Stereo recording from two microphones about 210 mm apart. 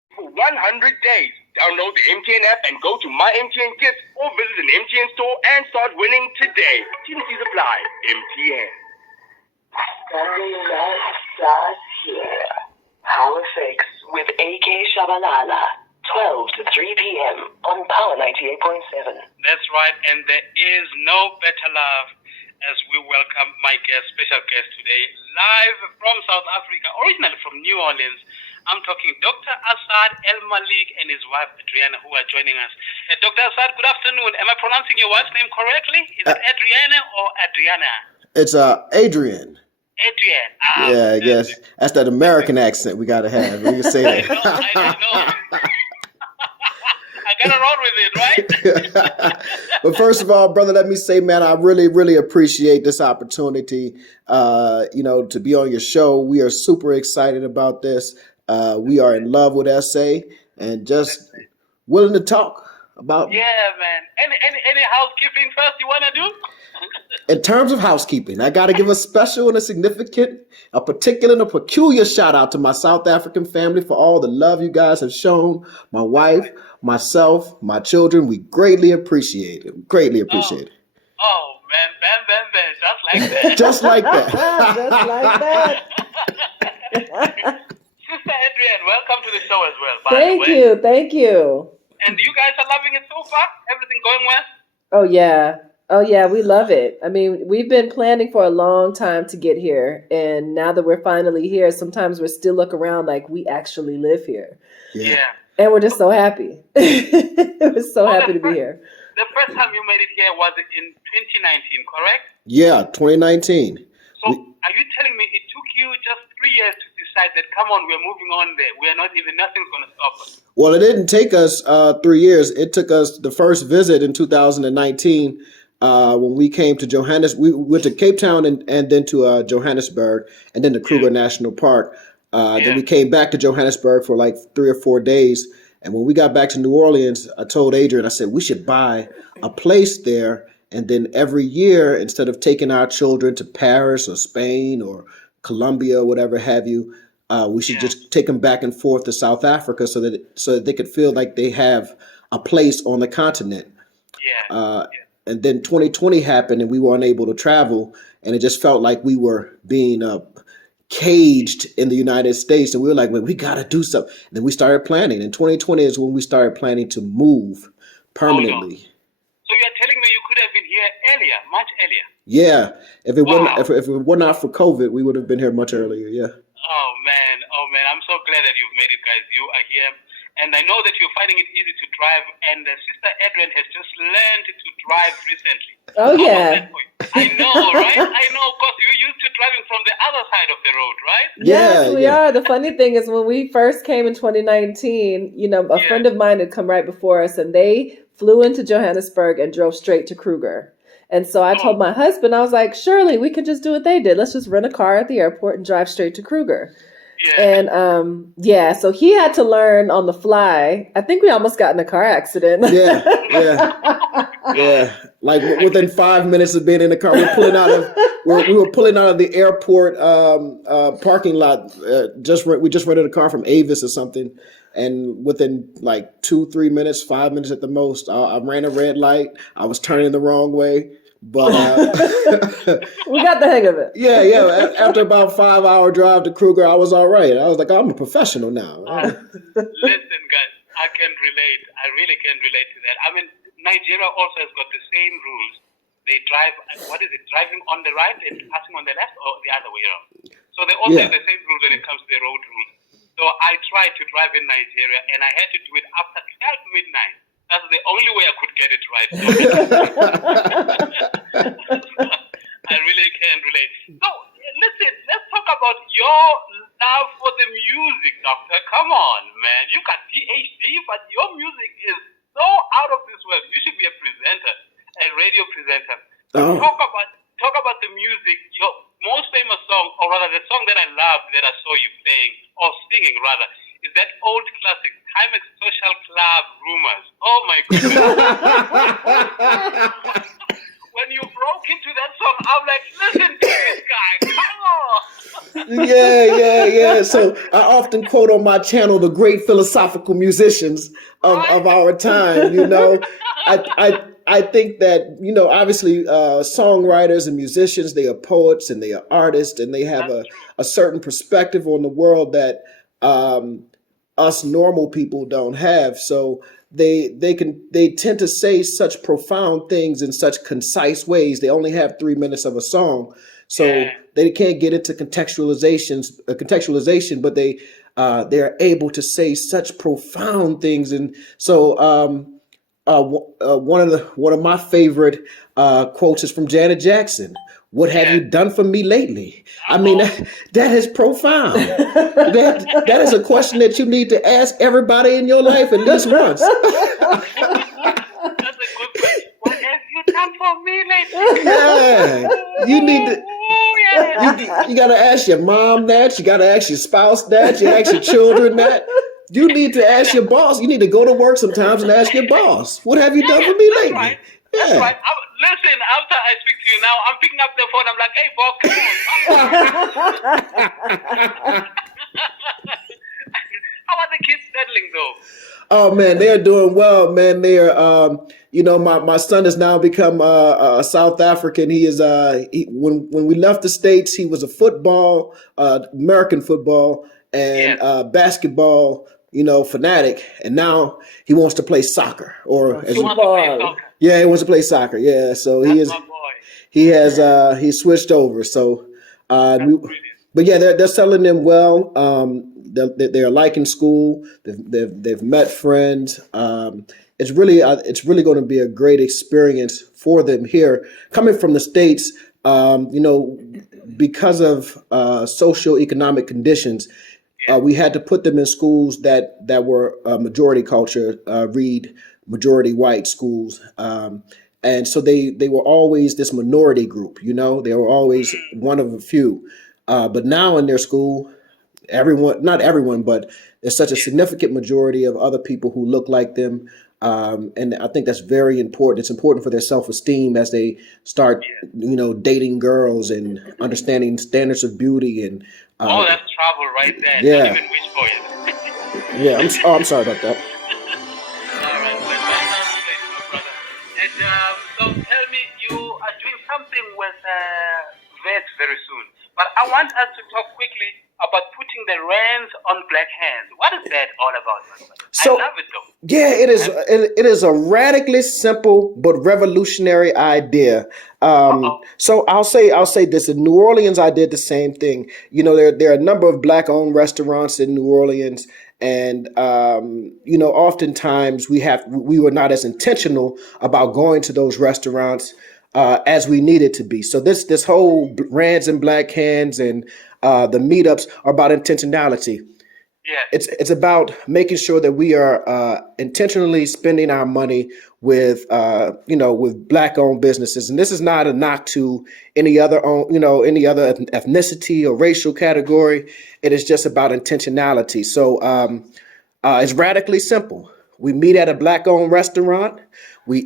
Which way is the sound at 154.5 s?
70° right (ahead or behind).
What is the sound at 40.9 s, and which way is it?
Speech, 65° right (ahead or behind).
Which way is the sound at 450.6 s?
35° left (ahead or behind).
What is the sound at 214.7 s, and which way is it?
Speech, 70° right (ahead or behind).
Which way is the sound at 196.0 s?
30° right (ahead or behind).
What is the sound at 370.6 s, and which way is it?
Snicker, 55° right (ahead or behind).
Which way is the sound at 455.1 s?
40° right (ahead or behind).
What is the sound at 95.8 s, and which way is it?
Speech, 30° right (ahead or behind).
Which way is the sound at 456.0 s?
10° right (ahead or behind).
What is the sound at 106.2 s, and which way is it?
A woman's voice, 30° right (ahead or behind).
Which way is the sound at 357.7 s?
70° right (ahead or behind).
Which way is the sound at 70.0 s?
65° right (ahead or behind).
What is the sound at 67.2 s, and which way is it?
Speech, 65° right (ahead or behind).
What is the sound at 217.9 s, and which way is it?
Speech, 30° right (ahead or behind).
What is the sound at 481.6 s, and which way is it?
Speech, 45° right (ahead or behind).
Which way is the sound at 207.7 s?
30° right (ahead or behind).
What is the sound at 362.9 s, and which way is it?
Speech, 75° right (ahead or behind).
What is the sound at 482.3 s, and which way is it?
Speech, 55° right (ahead or behind).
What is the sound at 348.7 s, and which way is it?
Cough, 70° right (ahead or behind).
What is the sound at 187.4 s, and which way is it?
Speech, 10° left (ahead or behind).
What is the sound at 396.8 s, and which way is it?
Speech, 65° right (ahead or behind).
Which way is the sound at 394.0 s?
70° right (ahead or behind).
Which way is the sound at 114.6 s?
15° left (ahead or behind).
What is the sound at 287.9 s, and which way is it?
Speech, 60° right (ahead or behind).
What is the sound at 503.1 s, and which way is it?
Speech, 65° right (ahead or behind).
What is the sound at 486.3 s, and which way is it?
Speech, 65° right (ahead or behind).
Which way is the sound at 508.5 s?
65° right (ahead or behind).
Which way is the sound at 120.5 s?
70° right (ahead or behind).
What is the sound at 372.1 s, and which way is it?
Snicker, 5° left (ahead or behind).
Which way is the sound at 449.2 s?
40° right (ahead or behind).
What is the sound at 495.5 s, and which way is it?
Speech, 70° right (ahead or behind).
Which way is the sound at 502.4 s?
40° right (ahead or behind).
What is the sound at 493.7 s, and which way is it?
Speech, 60° right (ahead or behind).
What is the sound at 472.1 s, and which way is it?
Speech, 40° right (ahead or behind).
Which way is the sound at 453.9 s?
50° right (ahead or behind).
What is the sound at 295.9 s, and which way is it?
Speech, 60° right (ahead or behind).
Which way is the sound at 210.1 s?
30° right (ahead or behind).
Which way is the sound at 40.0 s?
5° left (ahead or behind).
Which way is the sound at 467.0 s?
65° right (ahead or behind).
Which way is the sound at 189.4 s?
10° left (ahead or behind).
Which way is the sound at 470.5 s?
35° right (ahead or behind).